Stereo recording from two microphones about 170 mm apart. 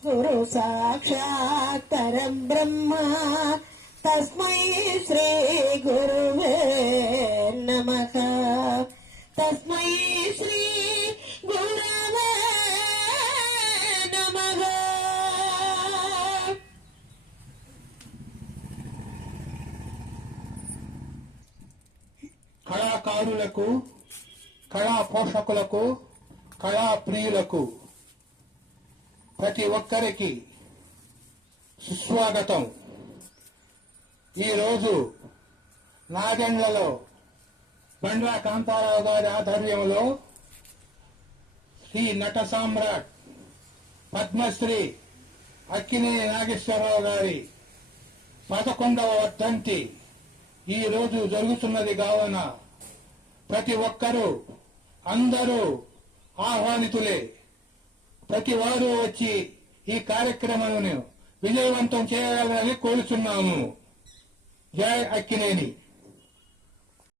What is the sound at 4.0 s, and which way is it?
Female singing, 15° right (ahead or behind).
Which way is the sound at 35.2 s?
25° right (ahead or behind).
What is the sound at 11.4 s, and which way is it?
Child singing, 35° right (ahead or behind).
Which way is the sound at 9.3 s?
20° right (ahead or behind).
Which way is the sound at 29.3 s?
25° right (ahead or behind).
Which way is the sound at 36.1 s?
25° right (ahead or behind).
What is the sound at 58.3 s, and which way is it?
A man's voice, 25° right (ahead or behind).